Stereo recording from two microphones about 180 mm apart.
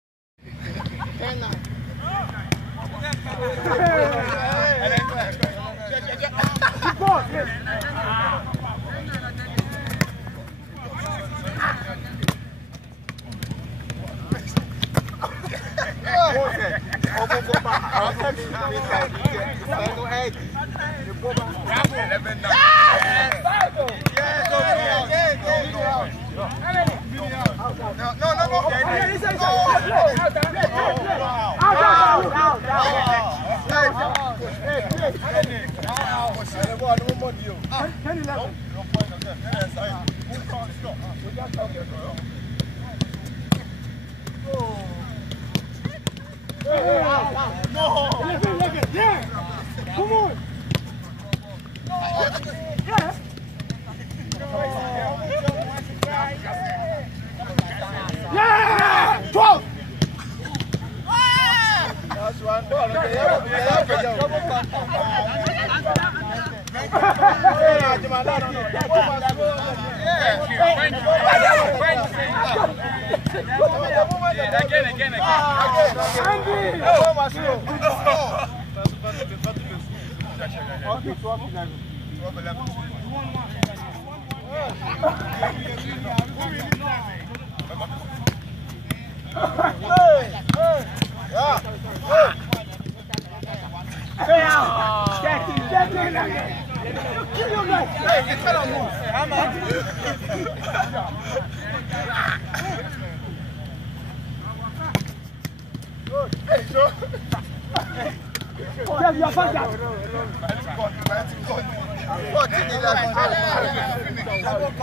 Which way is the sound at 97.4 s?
20° left (ahead or behind).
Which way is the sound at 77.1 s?
15° left (ahead or behind).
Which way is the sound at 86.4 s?
55° right (ahead or behind).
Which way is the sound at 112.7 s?
25° left (ahead or behind).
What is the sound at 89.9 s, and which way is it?
Speech, 20° left (ahead or behind).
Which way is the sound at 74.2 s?
Centre (ahead or behind).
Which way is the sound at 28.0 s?
5° left (ahead or behind).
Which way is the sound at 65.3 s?
65° right (ahead or behind).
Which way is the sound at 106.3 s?
55° right (ahead or behind).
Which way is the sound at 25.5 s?
25° right (ahead or behind).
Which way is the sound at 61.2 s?
45° right (ahead or behind).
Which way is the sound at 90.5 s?
20° right (ahead or behind).